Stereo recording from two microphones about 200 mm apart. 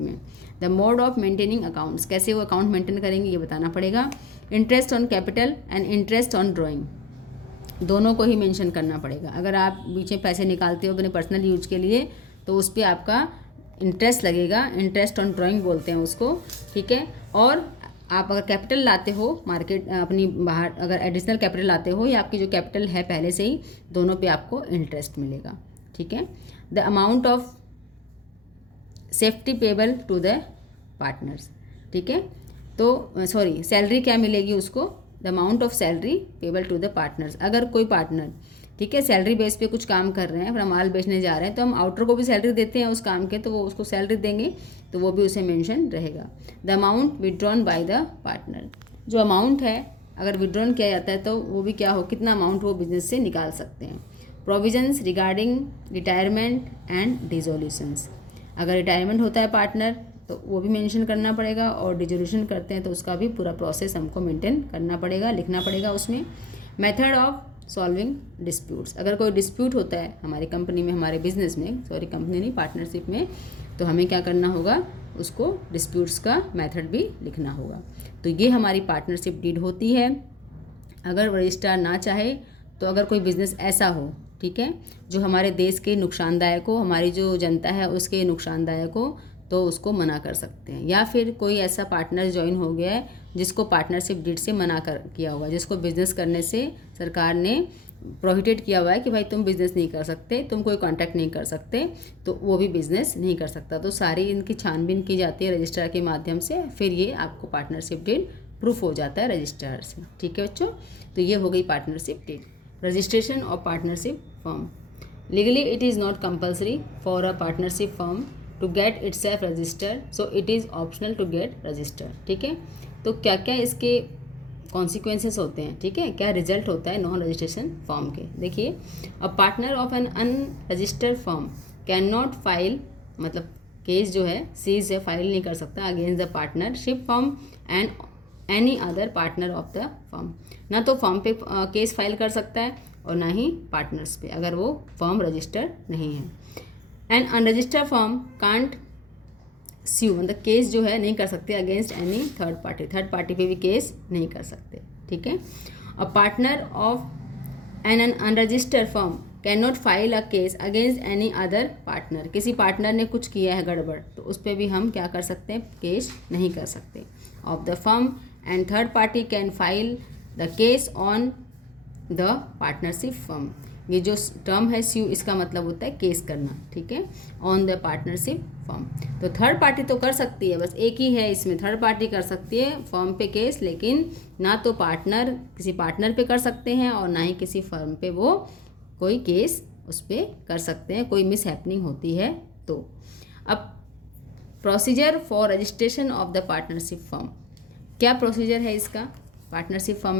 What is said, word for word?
में। The mode of maintaining accounts, कैसे वो अकाउंट मेंटेन करेंगे ये बताना पड़ेगा। Interest on capital and interest on drawing, दोनों को ही मेंशन करना पड़ेगा। अगर आप बीच में पैसे निकालते हो अपने पर्सनल यूज के लिए तो उस पर आपका इंटरेस्ट लगेगा, इंटरेस्ट ऑन ड्राइंग बोलते हैं उसको, ठीक है। और आप अगर कैपिटल लाते हो मार्केट अपनी बाहर, अगर एडिशनल कैपिटल लाते हो या आपकी जो कैपिटल है पहले से ही, दोनों पे आपको इंटरेस्ट मिलेगा, ठीक है। The amount of safety payable to the partners, ठीक है। तो सॉरी सैलरी क्या मिलेगी उसको, the amount of salary payable to the partners. अगर कोई पार्टनर, ठीक है, सैलरी बेस पे कुछ काम कर रहे हैं, अपना माल बेचने जा रहे हैं, तो हम आउटर को भी सैलरी देते हैं उस काम के, तो वो उसको सैलरी देंगे तो वो भी उसे मेंशन रहेगा। The amount withdrawn by the partner, जो अमाउंट है अगर विड्रॉन किया जाता है तो वो भी क्या हो, कितना अमाउंट वो बिजनेस से निकाल सकते हैं। प्रोविजंस रिगार्डिंग रिटायरमेंट एंड डिसोल्यूशंस, अगर रिटायरमेंट होता है पार्टनर तो वो भी मेंशन करना पड़ेगा, और डिसोल्यूशन करते हैं तो उसका भी पूरा प्रोसेस हमको मेंटेन करना पड़ेगा, लिखना पड़ेगा उसमें। मेथड ऑफ सॉल्विंग डिस्प्यूट्स, अगर कोई डिस्प्यूट होता है हमारी कंपनी में, हमारे बिजनेस में, सॉरी कंपनी नहीं पार्टनरशिप में, तो हमें क्या करना होगा, उसको डिस्प्यूट्स का मेथड भी लिखना होगा। तो ये हमारी पार्टनरशिप डीड होती है। अगर रजिस्ट्रार ना चाहे तो अगर कोई बिज़नेस ऐसा हो, ठीक है, जो हमारे देश के नुकसानदायक हो, हमारी जो जनता है उसके नुकसानदायक हो, तो उसको मना कर सकते हैं। या फिर कोई ऐसा पार्टनर ज्वाइन हो गया है जिसको पार्टनरशिप डीड से मना कर किया हुआ है, जिसको बिज़नेस करने से सरकार ने प्रोहिबिटेड किया हुआ है कि भाई तुम बिज़नेस नहीं कर सकते, तुम कोई कॉन्टैक्ट नहीं कर सकते, तो वो भी बिज़नेस नहीं कर सकता। तो सारी इनकी छानबीन की जाती है रजिस्ट्रार के माध्यम से, फिर ये आपको पार्टनरशिप डीड प्रूफ हो जाता है रजिस्ट्रार से, ठीक है बच्चों। तो ये हो गई partnership deed. Registration of partnership firm, legally it is not compulsory for a partnership firm to get itself registered, so it is optional to get registered, ठीक है। तो क्या क्या इसके कॉन्सिक्वेंसेस होते हैं, ठीक है, क्या रिजल्ट होता है नॉन रजिस्ट्रेशन फर्म के, देखिए। A partner of N unregistered firm can not file, मतलब केस जो है सीज है, फाइल नहीं कर सकता against the partnership firm and any other partner of the firm. ना तो फर्म पे केस फाइल कर सकता है और ना ही पार्टनर्स पे, अगर वो फर्म रजिस्टर्ड नहीं है। एन अनरजिस्टर्ड फर्म कांट स्यू, मतलब केस जो है नहीं कर सकते against any third party, third party पे भी केस नहीं कर सकते, ठीक है। A partner of N N unregistered firm can not file a case against any other partner, किसी पार्टनर ने कुछ किया है गड़बड़ तो उस पर भी हम क्या कर सकते हैं, केस नहीं कर सकते। Of the firm and third party can file the case on the partnership firm, ये जो टर्म है स्यू, इसका मतलब होता है केस करना, ठीक है, ऑन द पार्टनरशिप फर्म। तो थर्ड पार्टी तो कर सकती है, बस एक ही है इसमें, थर्ड पार्टी कर सकती है फर्म पे केस, लेकिन ना तो पार्टनर किसी पार्टनर पे कर सकते हैं और ना ही किसी फर्म पे वो कोई केस उस पर कर सकते हैं, कोई मिस हैपनिंग होती है तो। अब procedure for registration of the partnership firm, क्या प्रोसीजर है इसका पार्टनरशिप फर्म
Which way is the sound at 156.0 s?
45° left (ahead or behind).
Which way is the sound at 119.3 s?
35° left (ahead or behind).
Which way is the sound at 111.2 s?
55° left (ahead or behind).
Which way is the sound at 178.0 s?
45° left (ahead or behind).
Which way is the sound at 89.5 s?
55° left (ahead or behind).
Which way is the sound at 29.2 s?
55° left (ahead or behind).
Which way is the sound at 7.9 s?
50° left (ahead or behind).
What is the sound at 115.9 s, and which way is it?
Speech, 35° left (ahead or behind).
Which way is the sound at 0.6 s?
50° left (ahead or behind).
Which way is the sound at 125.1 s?
35° left (ahead or behind).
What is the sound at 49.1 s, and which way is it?
A woman's voice, 35° left (ahead or behind).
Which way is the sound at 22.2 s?
55° left (ahead or behind).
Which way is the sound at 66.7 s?
45° left (ahead or behind).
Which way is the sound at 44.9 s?
55° left (ahead or behind).